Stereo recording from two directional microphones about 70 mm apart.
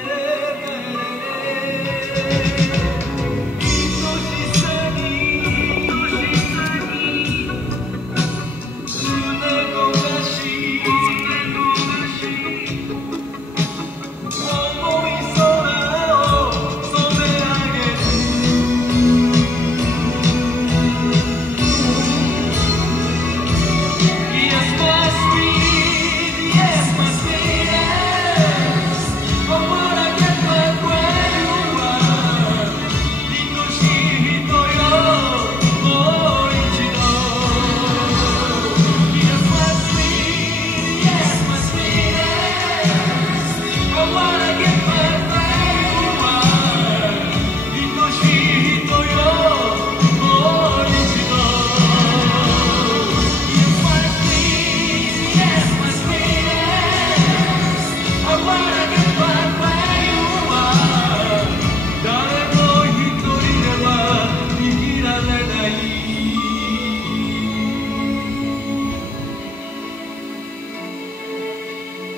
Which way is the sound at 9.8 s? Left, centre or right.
Right.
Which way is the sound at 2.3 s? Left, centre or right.
Centre.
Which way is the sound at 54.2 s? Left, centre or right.
Right.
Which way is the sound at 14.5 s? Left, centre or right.
Right.